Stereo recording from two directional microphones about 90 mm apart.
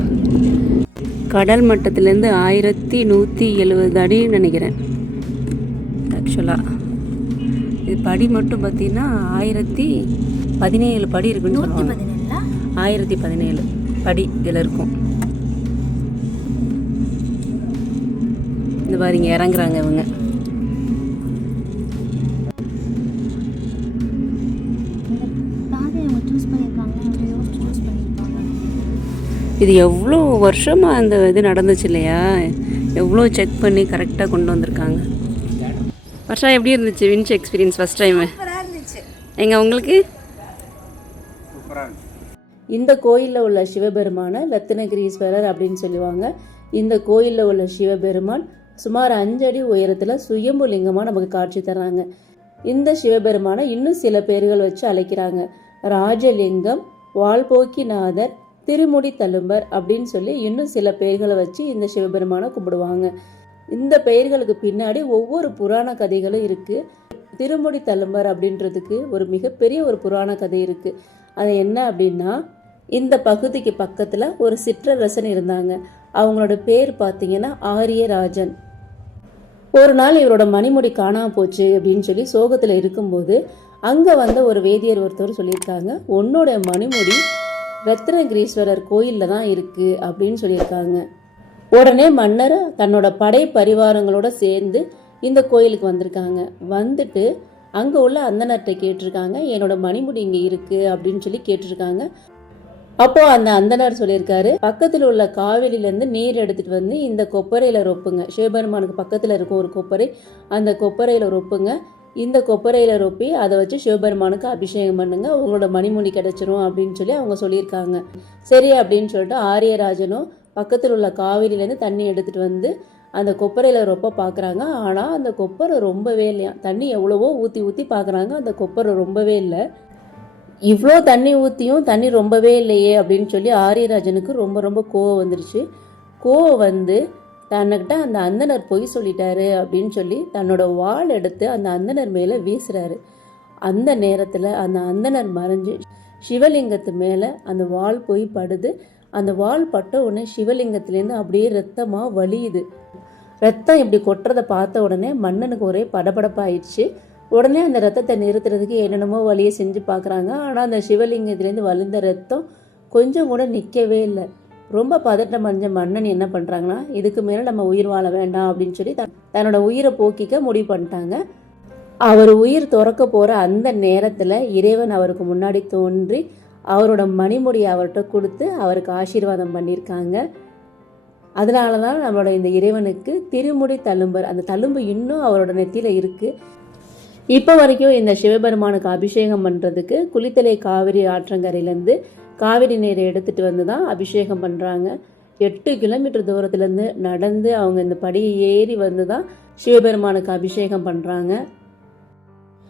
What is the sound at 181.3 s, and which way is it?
A woman's voice, 40° left (ahead or behind).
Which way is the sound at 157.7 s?
35° left (ahead or behind).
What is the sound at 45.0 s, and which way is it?
A woman's voice, 35° left (ahead or behind).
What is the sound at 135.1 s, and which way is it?
A woman's voice, 55° left (ahead or behind).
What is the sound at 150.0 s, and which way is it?
A woman's voice, 40° left (ahead or behind).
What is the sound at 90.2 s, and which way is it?
A woman's voice, 40° left (ahead or behind).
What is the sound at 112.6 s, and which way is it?
A woman's voice, 50° left (ahead or behind).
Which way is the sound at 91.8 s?
60° left (ahead or behind).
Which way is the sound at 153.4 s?
35° left (ahead or behind).